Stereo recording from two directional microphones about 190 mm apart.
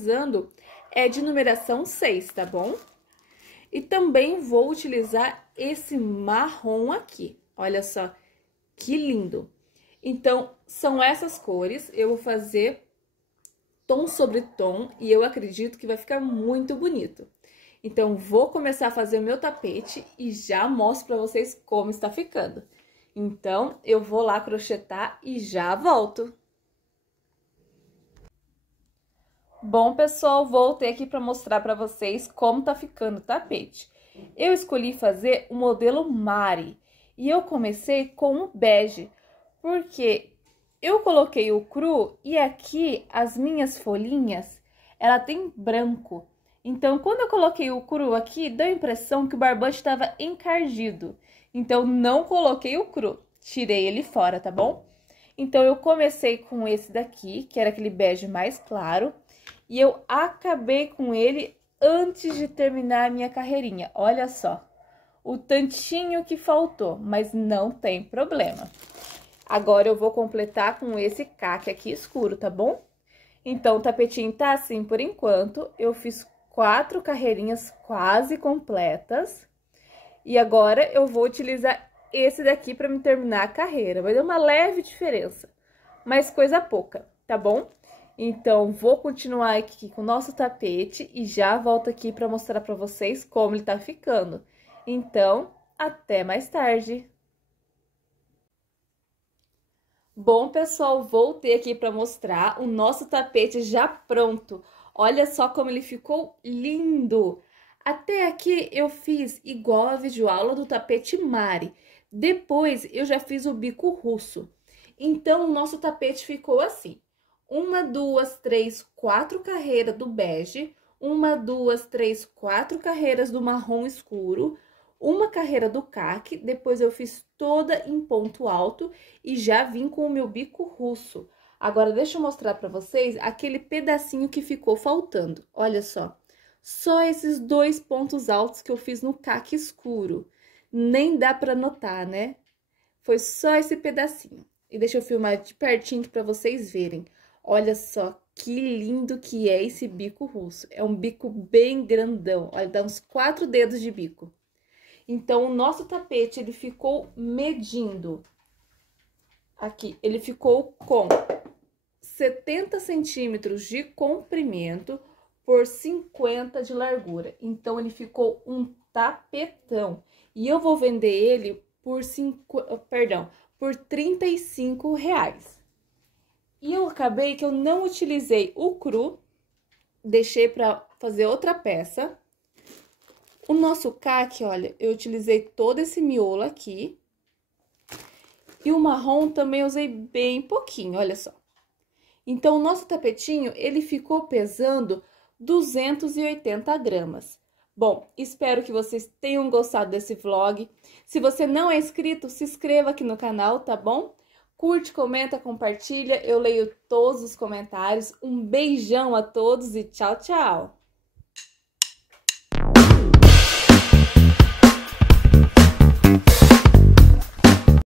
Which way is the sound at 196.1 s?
30° right (ahead or behind).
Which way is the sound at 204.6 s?
20° right (ahead or behind).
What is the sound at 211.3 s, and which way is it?
Music, centre (ahead or behind).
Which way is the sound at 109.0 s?
40° right (ahead or behind).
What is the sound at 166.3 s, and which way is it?
Speech, 25° right (ahead or behind).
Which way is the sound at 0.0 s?
40° left (ahead or behind).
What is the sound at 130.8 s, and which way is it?
Speech, 30° right (ahead or behind).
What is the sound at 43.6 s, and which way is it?
Speech, 10° left (ahead or behind).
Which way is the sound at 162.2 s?
40° right (ahead or behind).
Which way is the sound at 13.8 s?
40° left (ahead or behind).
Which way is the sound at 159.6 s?
30° right (ahead or behind).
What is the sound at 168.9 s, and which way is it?
A woman's voice, 25° right (ahead or behind).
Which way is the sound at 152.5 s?
35° right (ahead or behind).